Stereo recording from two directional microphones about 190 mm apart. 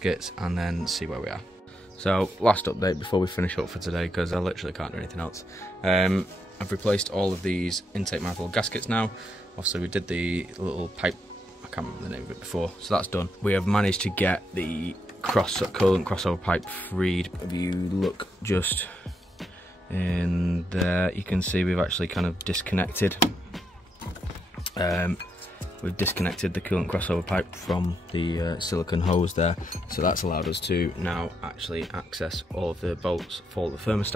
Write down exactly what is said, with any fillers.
gets and then see where we are. So last update before we finish up for today, because I literally can't do anything else. Um, I've replaced all of these intake manifold gaskets now. Obviously we did the little pipe, I can't remember the name of it before, so that's done. We have managed to get the cross coolant crossover pipe freed. If you look just in there, you can see we've actually kind of disconnected. Um, we've disconnected the coolant crossover pipe from the uh, silicone hose there, so that's allowed us to now actually access all of the bolts for the thermostat.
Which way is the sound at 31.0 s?
Centre (ahead or behind).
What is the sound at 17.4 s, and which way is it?
Speech, 20° left (ahead or behind).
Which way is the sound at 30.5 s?
60° left (ahead or behind).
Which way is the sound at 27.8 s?
20° left (ahead or behind).